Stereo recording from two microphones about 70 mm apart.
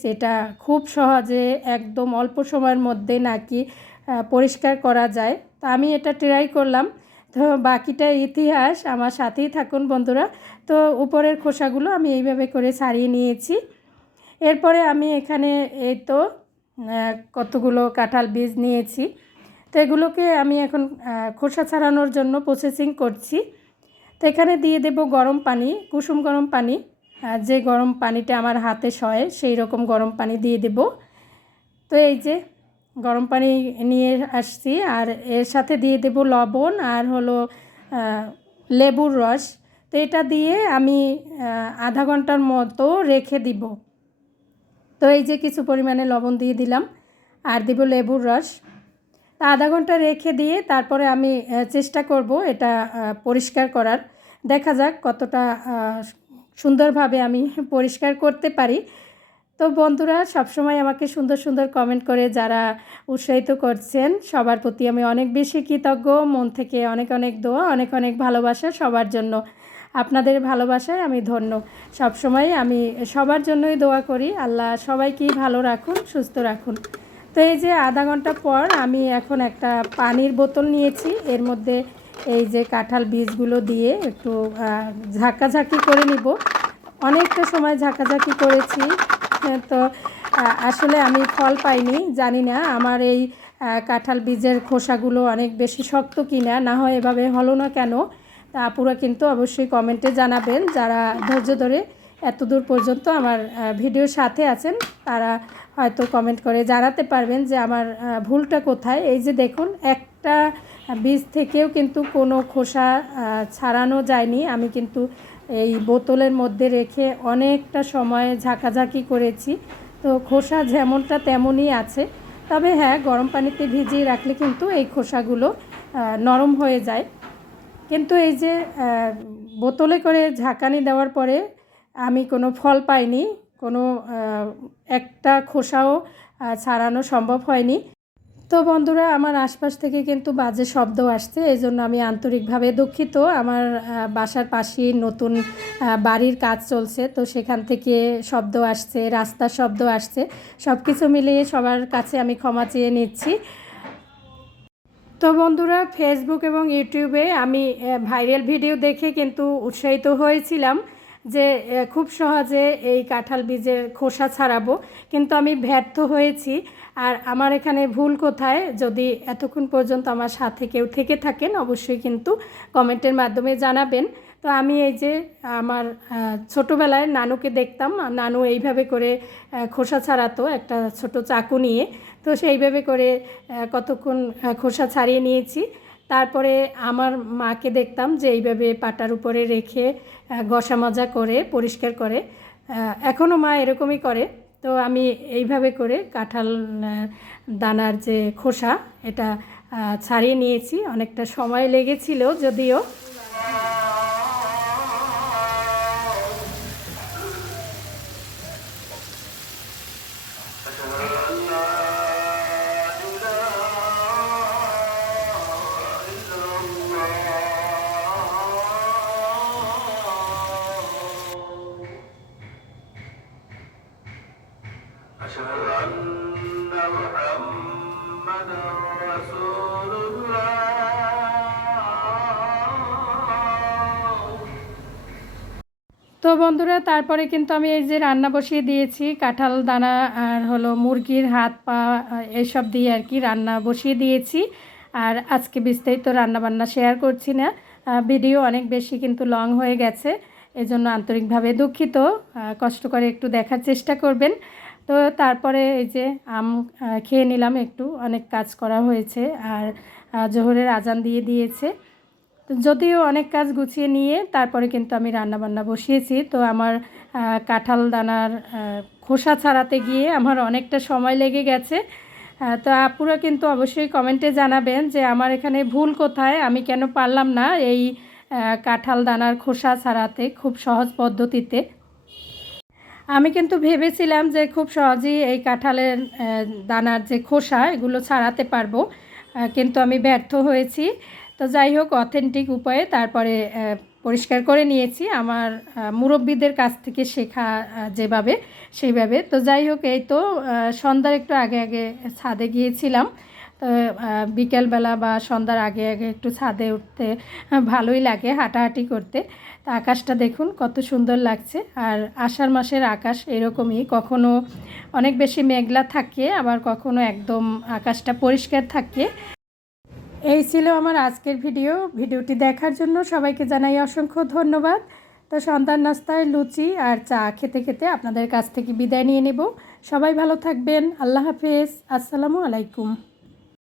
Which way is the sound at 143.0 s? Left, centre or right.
Left.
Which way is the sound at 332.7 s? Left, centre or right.
Left.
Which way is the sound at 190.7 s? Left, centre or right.
Left.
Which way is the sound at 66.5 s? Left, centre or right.
Left.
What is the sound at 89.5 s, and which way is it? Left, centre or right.
Speech, left.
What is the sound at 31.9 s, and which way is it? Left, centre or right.
A woman's voice, left.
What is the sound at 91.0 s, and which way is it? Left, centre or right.
A woman's voice, left.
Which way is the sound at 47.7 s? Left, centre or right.
Left.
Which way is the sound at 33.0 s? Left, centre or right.
Left.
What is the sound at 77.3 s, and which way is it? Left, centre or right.
A woman's voice, left.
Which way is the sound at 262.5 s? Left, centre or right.
Left.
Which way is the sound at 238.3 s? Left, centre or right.
Centre.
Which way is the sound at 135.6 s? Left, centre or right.
Left.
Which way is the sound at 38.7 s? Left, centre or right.
Left.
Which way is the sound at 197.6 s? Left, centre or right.
Left.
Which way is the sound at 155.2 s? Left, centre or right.
Left.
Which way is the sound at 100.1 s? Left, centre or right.
Left.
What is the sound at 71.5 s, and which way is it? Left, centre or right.
A woman's voice, left.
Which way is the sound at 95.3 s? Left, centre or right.
Left.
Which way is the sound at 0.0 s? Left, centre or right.
Left.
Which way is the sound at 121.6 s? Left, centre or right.
Left.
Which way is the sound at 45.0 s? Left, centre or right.
Left.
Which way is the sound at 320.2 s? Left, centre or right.
Left.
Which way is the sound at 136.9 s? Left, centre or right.
Left.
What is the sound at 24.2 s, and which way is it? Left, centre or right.
A woman's voice, left.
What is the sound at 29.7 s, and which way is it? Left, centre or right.
A woman's voice, left.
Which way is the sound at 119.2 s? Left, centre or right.
Left.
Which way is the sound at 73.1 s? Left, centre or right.
Left.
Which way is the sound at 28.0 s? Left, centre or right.
Left.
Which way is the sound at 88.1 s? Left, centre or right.
Centre.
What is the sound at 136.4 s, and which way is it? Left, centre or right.
A woman's voice, left.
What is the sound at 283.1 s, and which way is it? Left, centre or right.
A woman's voice, centre.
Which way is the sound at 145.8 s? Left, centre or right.
Left.